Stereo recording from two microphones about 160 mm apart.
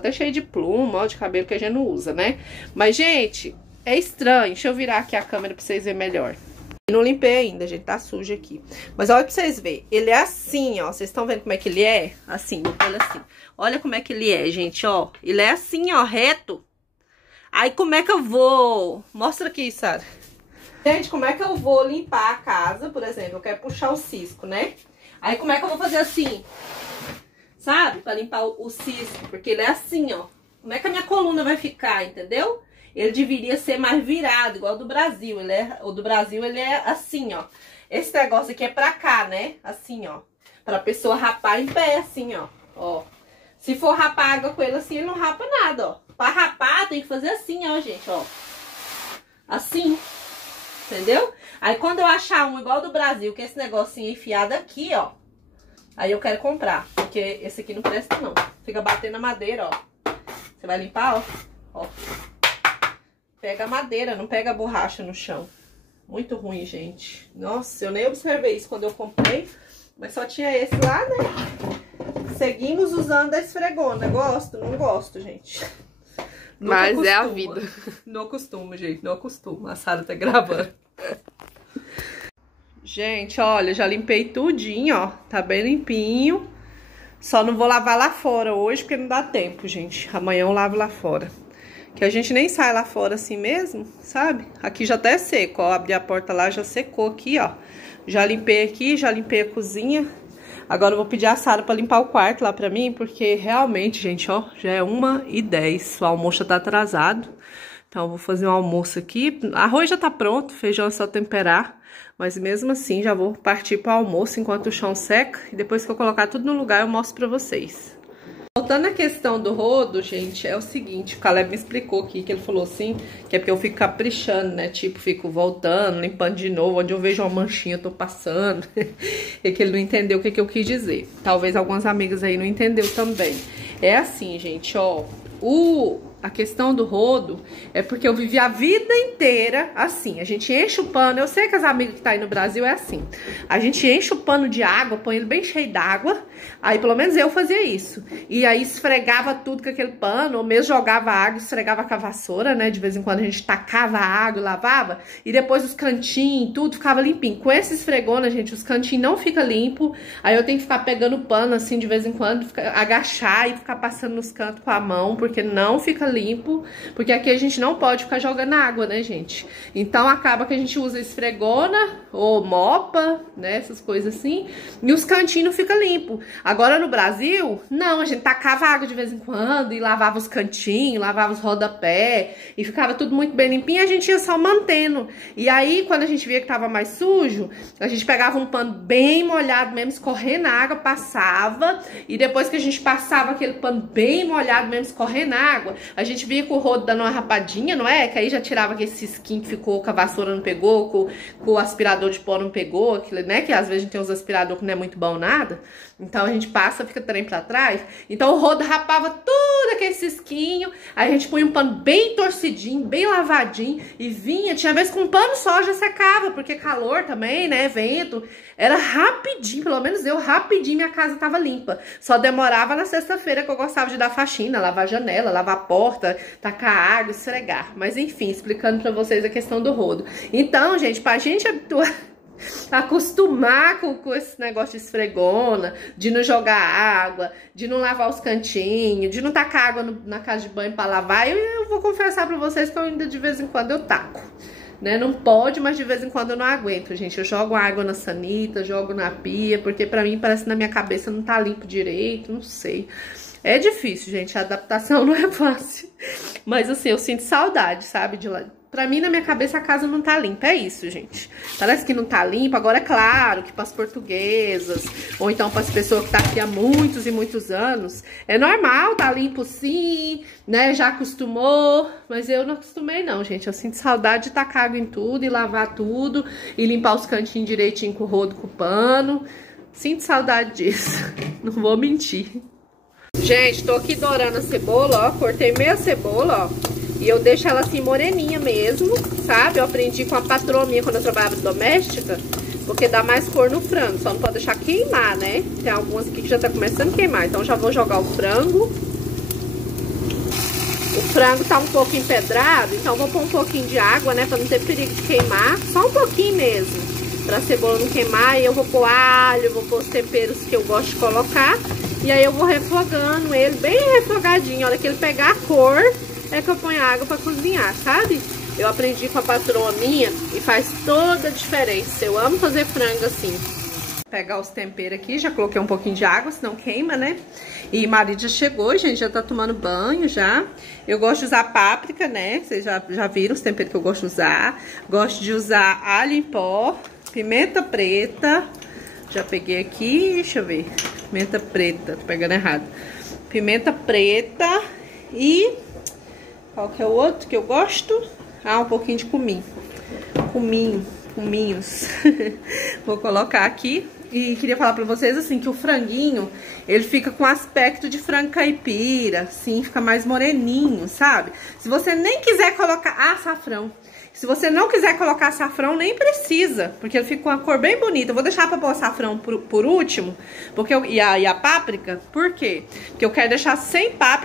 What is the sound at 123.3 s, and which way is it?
Speech, 20° right (ahead or behind).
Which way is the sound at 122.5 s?
30° right (ahead or behind).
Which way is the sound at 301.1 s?
10° left (ahead or behind).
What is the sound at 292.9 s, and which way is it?
Speech, 10° left (ahead or behind).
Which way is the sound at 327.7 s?
25° right (ahead or behind).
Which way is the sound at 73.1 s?
15° right (ahead or behind).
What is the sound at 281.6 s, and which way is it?
Speech, 15° right (ahead or behind).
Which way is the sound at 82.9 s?
5° right (ahead or behind).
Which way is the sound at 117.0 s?
5° right (ahead or behind).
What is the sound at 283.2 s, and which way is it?
Speech, centre (ahead or behind).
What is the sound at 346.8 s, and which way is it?
A woman's voice, 15° right (ahead or behind).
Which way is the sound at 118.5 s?
25° right (ahead or behind).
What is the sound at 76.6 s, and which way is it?
Speech, 5° right (ahead or behind).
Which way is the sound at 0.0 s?
Centre (ahead or behind).